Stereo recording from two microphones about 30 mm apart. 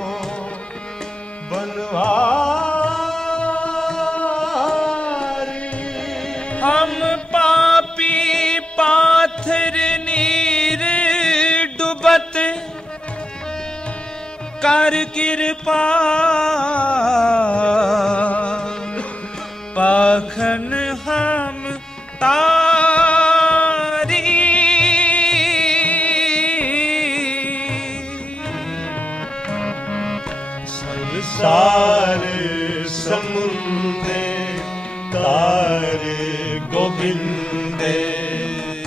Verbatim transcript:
हम पापी पाथर नीर डुबत कर कृपा पाखन हम तारी संसार समुंदे तारे गोविंदे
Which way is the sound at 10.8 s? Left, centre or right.
Left.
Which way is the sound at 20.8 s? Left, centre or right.
Left.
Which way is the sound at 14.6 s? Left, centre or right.
Left.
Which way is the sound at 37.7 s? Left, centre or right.
Left.